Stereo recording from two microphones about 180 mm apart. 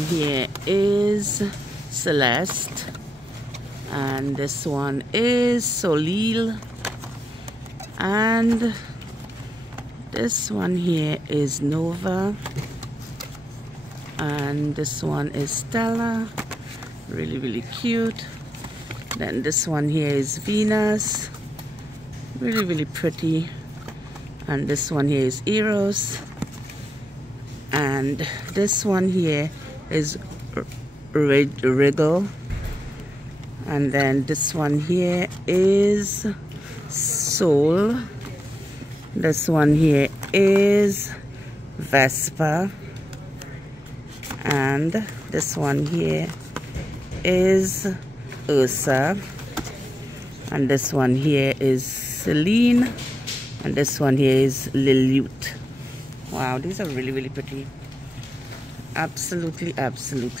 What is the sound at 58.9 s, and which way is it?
Speech, 15° right (ahead or behind).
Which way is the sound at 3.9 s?
20° right (ahead or behind).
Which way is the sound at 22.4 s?
20° right (ahead or behind).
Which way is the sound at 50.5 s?
10° right (ahead or behind).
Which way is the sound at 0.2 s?
20° right (ahead or behind).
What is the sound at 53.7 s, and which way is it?
Speech, 5° right (ahead or behind).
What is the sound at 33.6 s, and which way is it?
Speech, 15° right (ahead or behind).